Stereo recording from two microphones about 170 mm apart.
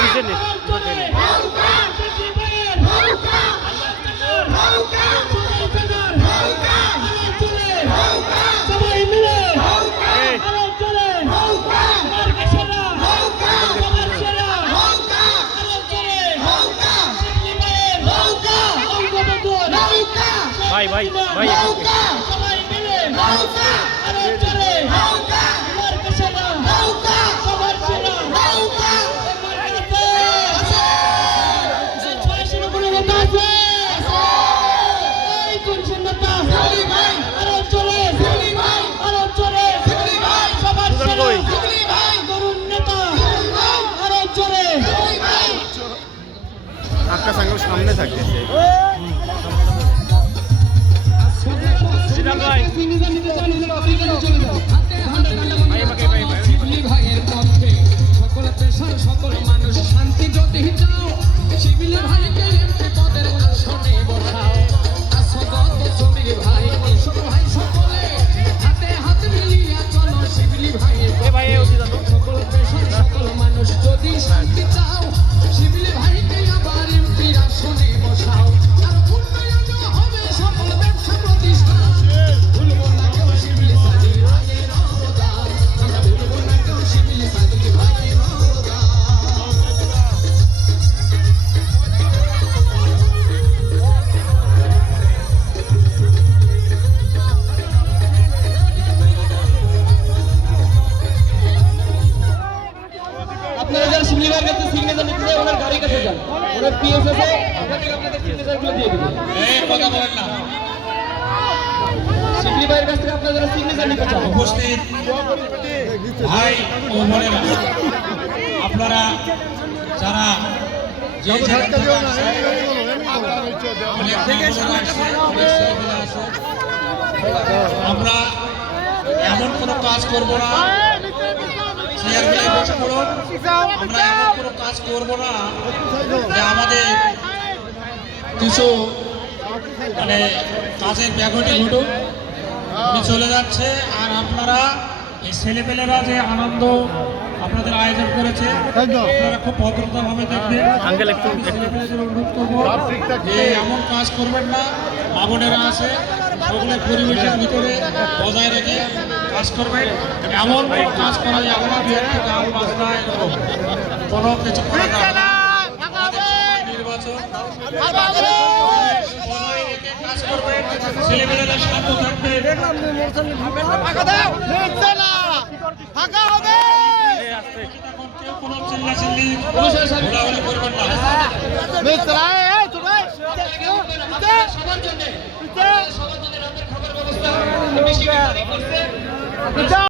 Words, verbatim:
Isn't it? ভাই ভাই ভাই সবাই মিলে নৌকা আরে চলে নৌকা আমার কাছে না নৌকা সবার সেরা নৌকা আমার কাছে আছে ছয় শূন্য কোনো কথা আছে এই কোন সুন্নতা সালি ভাই আরে চলে সালি ভাই আরে চলে সালি ভাই সবার সেরা সালি ভাই তরুণ নেতা আরে চলে সালি ভাই আকাশ আঙ্গুল সামনে থাকতেছে ভাই ভাইয়ের পক্ষে সকল পেশার সকল মানুষ শান্তি যদি চাও শিবিলি ভাইকে এমপি পদের আসনে বসাও আসগত শ্রমিক ভাই এসব ভাই সকলে হাতে হাত মিলিয়ে চলো শিবিলি ভাইয়ের সকল পেশার সকল মানুষ যদি শান্তি চাও শিবিলি ভাইকে আবার এমপির আসনে বসাও আর উন্নয়ন হবে সকল ব্যবসা প্রতিষ্ঠান ভাই ও বোনেরা আপনারা যারা যে আমরা এমন কোনো কাজ করবো না আমরা এমন কোনো কাজ করবো না যে আমাদের কিছু মানে কাজের ব্যাঘাত ঘটুক চলে যাচ্ছে আর আপনারা এই ছেলেপেলেরা যে আনন্দ আপনাদের আয়োজন করেছে আপনারা খুব ভদ্রতাভাবে দেখবেন ছেলেপেলেদের অনুরোধ করবো যে এমন কাজ করবেন না মা বোনেরা আছে সকলের পরিবেশের ভিতরে বজায় রেখে কাজ করবেন এমন কোনো কাজ করা যাবে না দু একটা গান বাজনায় কোনো কিছু করা যাবে না নির্বাচন কাজ করবেন ছেলেমেয়েরা শান্ত থাকবে কেউ কোনো চিল্লাচিল্লি ঘোরাঘুরি করবেন না সবার জন্য সবার জন্য রাতের খাবার ব্যবস্থা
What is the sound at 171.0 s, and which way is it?
Speech, 40° left (ahead or behind).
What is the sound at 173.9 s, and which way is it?
Speech, centre (ahead or behind).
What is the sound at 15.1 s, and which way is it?
Crowd, 40° left (ahead or behind).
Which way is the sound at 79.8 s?
20° left (ahead or behind).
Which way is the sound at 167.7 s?
25° right (ahead or behind).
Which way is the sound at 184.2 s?
30° right (ahead or behind).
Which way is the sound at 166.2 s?
25° right (ahead or behind).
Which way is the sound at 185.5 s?
40° right (ahead or behind).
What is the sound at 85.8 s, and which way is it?
Music, 25° left (ahead or behind).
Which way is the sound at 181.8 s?
30° right (ahead or behind).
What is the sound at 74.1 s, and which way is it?
Music, 20° left (ahead or behind).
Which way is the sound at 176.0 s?
55° right (ahead or behind).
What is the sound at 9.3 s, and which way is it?
Crowd, 35° left (ahead or behind).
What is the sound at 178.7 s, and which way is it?
A man's voice, 50° left (ahead or behind).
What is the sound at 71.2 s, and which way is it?
Music, 20° right (ahead or behind).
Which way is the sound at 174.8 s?
40° right (ahead or behind).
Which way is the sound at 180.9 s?
10° left (ahead or behind).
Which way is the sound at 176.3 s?
55° right (ahead or behind).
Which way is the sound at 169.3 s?
15° right (ahead or behind).